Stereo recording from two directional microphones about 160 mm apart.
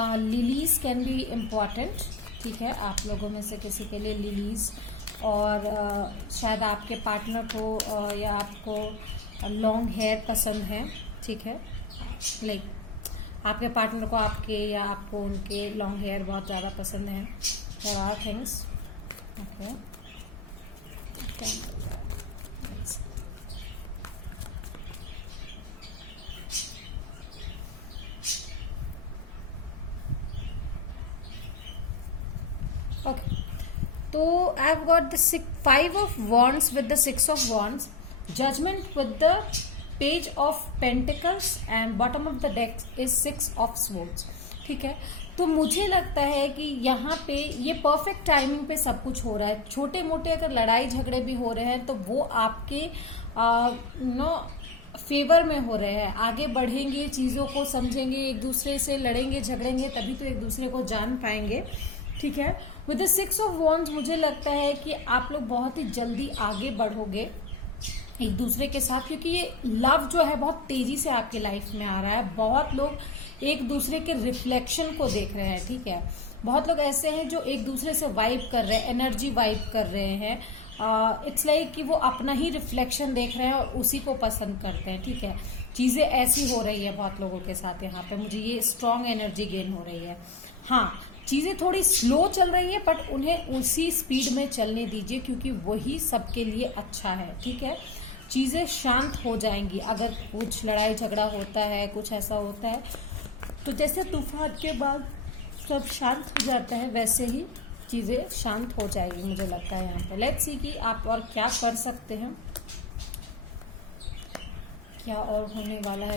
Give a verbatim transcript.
Lilies can be important, ठीक है, आप लोगों में से किसी के लिए लिलीज, और uh, शायद आपके पार्टनर को uh, या आपको लॉन्ग हेयर पसंद है, ठीक है, लाइक like, आपके पार्टनर को आपके या आपको उनके लॉन्ग हेयर बहुत ज़्यादा पसंद है। There are things, okay, okay, तो I have got the five of wands with the six of wands, judgement with the page of pentacles and bottom of the deck is six of swords, ठीक है। तो मुझे लगता है कि यहाँ पे ये परफेक्ट टाइमिंग पे सब कुछ हो रहा है। छोटे मोटे अगर लड़ाई झगड़े भी हो रहे हैं तो वो आपके नो फेवर में हो रहे हैं, आगे बढ़ेंगे, चीज़ों को समझेंगे, एक दूसरे से लड़ेंगे झगड़ेंगे तभी तो एक दूसरे को जान पाएंगे, ठीक है। With the six of wands मुझे लगता है कि आप लोग बहुत ही जल्दी आगे बढ़ोगे एक दूसरे के साथ, क्योंकि ये लव जो है बहुत तेजी से आपकी लाइफ में आ रहा है। बहुत लोग एक दूसरे के रिफ्लेक्शन को देख रहे हैं, ठीक है। बहुत लोग ऐसे हैं जो एक दूसरे से वाइब कर रहे हैं, एनर्जी वाइब कर रहे हैं। इट्स लाइक like कि वो अपना ही रिफ्लेक्शन देख रहे हैं और उसी को पसंद करते हैं, ठीक है। चीजें ऐसी हो रही है बहुत लोगों के साथ यहाँ पे, मुझे ये स्ट्रॉन्ग एनर्जी गेन हो रही है। हाँ, चीजें थोड़ी स्लो चल रही है बट उन्हें उसी स्पीड में चलने दीजिए क्योंकि वही सबके लिए अच्छा है, ठीक है। चीजें शांत हो जाएंगी। अगर कुछ लड़ाई झगड़ा होता है, कुछ ऐसा होता है तो जैसे तूफान के बाद सब शांत हो जाता है वैसे ही चीजें शांत हो जाएगी मुझे लगता है यहाँ पे। लेट्स सी कि आप और क्या कर सकते हैं, क्या और होने वाला है।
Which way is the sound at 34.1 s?
50° left (ahead or behind).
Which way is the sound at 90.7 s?
45° left (ahead or behind).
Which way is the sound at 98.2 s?
40° left (ahead or behind).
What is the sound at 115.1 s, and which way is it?
A woman's voice, 45° left (ahead or behind).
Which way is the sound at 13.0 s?
50° left (ahead or behind).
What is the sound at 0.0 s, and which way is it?
A woman's voice, 40° left (ahead or behind).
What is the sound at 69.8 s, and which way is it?
A woman's voice, 40° left (ahead or behind).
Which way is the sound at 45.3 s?
45° left (ahead or behind).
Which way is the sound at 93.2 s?
50° left (ahead or behind).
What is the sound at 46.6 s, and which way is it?
A woman's voice, 40° left (ahead or behind).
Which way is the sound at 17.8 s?
40° left (ahead or behind).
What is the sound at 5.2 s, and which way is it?
A woman's voice, 40° left (ahead or behind).